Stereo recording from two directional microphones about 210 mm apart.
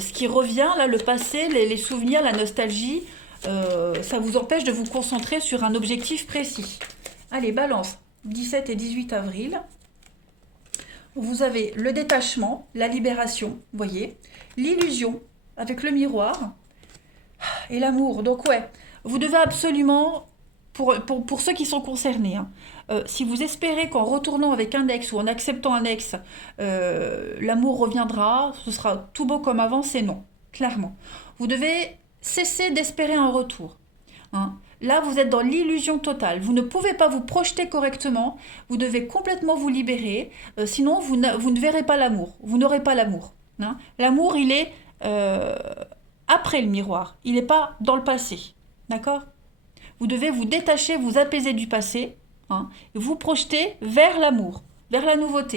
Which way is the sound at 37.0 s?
40° right (ahead or behind).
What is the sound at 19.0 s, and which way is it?
Speech, 40° right (ahead or behind).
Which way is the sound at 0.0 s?
35° right (ahead or behind).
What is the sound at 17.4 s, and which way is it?
A woman's voice, 45° right (ahead or behind).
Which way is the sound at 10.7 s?
40° right (ahead or behind).